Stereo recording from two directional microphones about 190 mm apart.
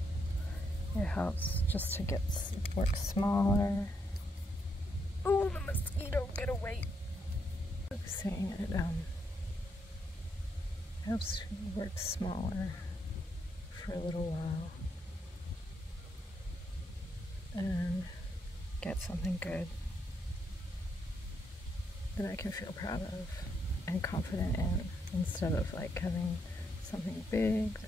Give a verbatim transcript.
It helps just to get work smaller. Oh, the mosquito, get away. I was saying it um, helps work smaller for a little while and get something good that I can feel proud of and confident in, instead of like having something big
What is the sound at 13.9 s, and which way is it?
A woman's voice, 25° left (ahead or behind).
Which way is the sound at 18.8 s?
10° left (ahead or behind).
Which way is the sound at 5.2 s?
10° left (ahead or behind).